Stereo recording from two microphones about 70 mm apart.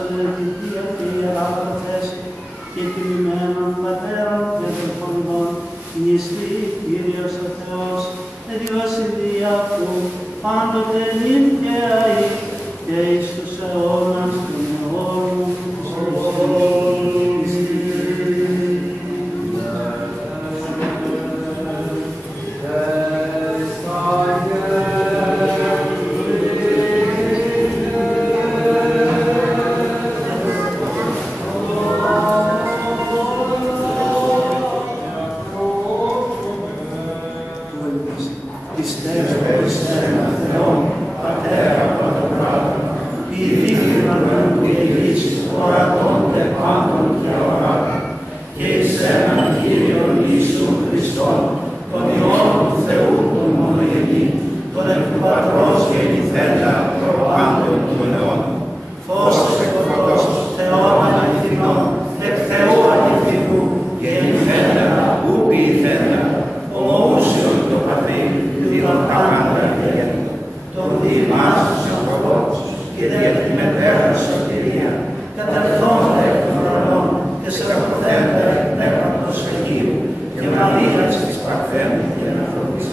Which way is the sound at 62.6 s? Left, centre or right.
Centre.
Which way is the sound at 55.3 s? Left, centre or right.
Centre.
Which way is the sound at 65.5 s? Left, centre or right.
Right.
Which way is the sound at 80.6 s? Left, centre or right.
Right.